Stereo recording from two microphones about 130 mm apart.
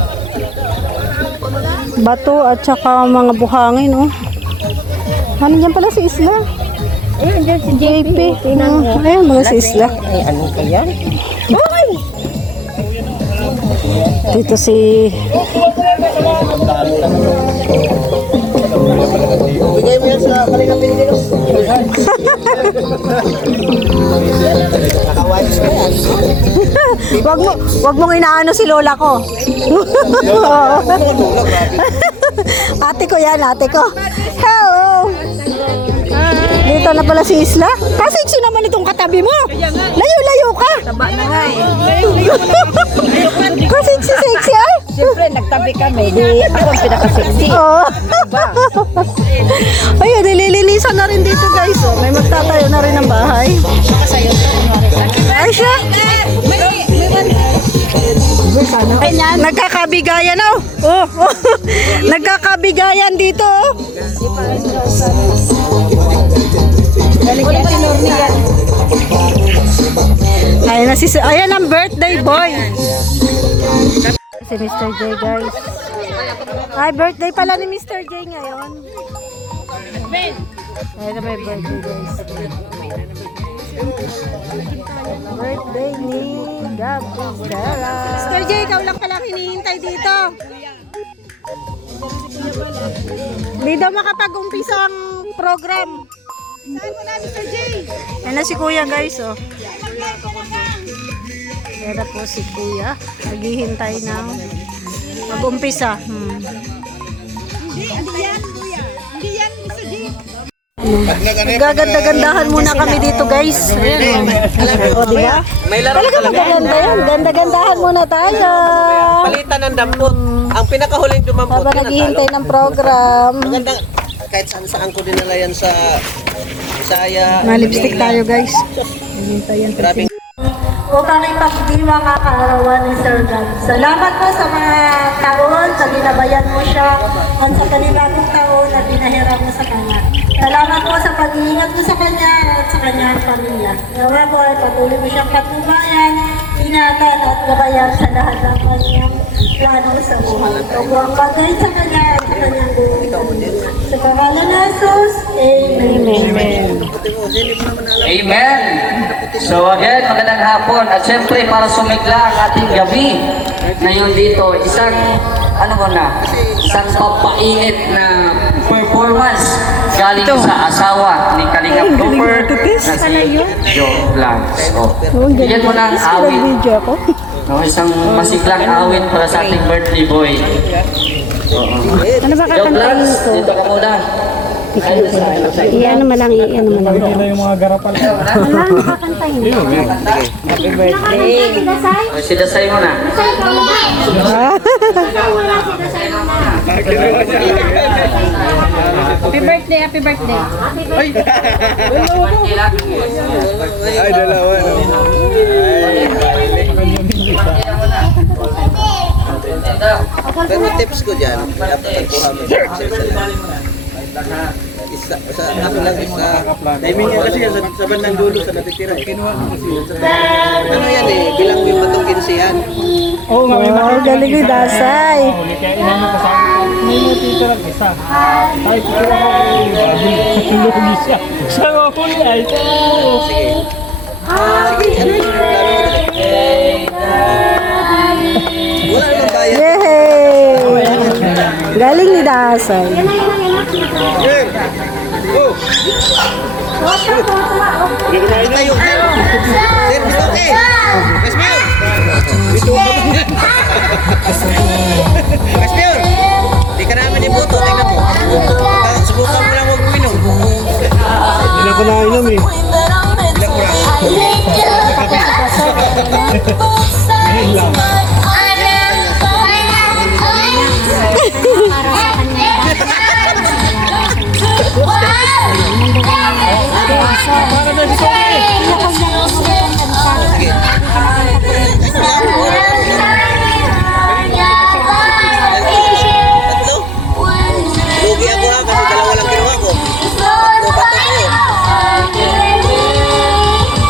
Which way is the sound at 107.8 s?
90° right.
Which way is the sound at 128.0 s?
Centre (ahead or behind).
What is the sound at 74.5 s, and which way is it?
Speech, 10° left (ahead or behind).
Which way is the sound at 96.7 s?
70° right (ahead or behind).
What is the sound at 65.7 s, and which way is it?
Music, 60° right (ahead or behind).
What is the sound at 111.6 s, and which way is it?
Speech, centre (ahead or behind).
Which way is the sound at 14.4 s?
65° left (ahead or behind).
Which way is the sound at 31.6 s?
85° left.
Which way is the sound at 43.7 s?
20° left (ahead or behind).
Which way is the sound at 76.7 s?
20° left (ahead or behind).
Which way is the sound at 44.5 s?
15° left (ahead or behind).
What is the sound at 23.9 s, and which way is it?
Music, 30° left (ahead or behind).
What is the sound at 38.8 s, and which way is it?
Speech, 40° right (ahead or behind).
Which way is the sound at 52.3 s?
15° right (ahead or behind).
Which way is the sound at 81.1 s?
5° left (ahead or behind).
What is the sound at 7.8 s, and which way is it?
Speech, 40° right (ahead or behind).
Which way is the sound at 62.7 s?
40° left (ahead or behind).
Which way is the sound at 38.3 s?
60° right (ahead or behind).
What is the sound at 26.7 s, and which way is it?
Speech, 80° left.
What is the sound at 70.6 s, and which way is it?
Speech, 15° left (ahead or behind).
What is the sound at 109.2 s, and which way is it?
Music, 70° right (ahead or behind).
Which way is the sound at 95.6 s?
90° left.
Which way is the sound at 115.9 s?
55° left (ahead or behind).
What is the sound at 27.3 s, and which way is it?
Speech, 25° left (ahead or behind).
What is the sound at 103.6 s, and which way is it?
A woman's voice, 10° right (ahead or behind).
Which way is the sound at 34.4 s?
45° left (ahead or behind).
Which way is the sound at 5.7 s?
45° right (ahead or behind).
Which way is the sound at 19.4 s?
20° left (ahead or behind).